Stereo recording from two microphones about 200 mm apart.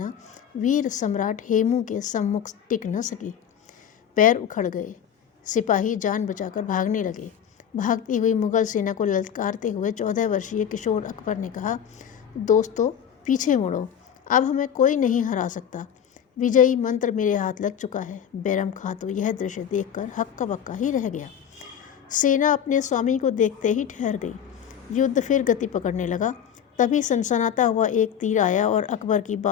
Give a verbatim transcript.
वीर सम्राट हेमू के सम्मुख टिक न सकी। पैर उखड़ गए। सिपाही जान बचाकर भागने लगे। भागती हुई मुगल सेना को ललकारते हुए चौदह वर्षीय किशोर अकबर ने कहा, दोस्तों पीछे मुड़ो, अब हमें कोई नहीं हरा सकता। विजयी मंत्र मेरे हाथ लग चुका है। बैरम खां तो यह दृश्य देखकर हक्का बक्का ही रह गया। सेना अपने स्वामी को देखते ही ठहर गई। युद्ध फिर गति पकड़ने लगा। तभी सनसनाता हुआ एक तीर आया और अकबर की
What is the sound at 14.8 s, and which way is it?
A woman's voice, 40° left (ahead or behind).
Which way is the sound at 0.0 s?
40° left (ahead or behind).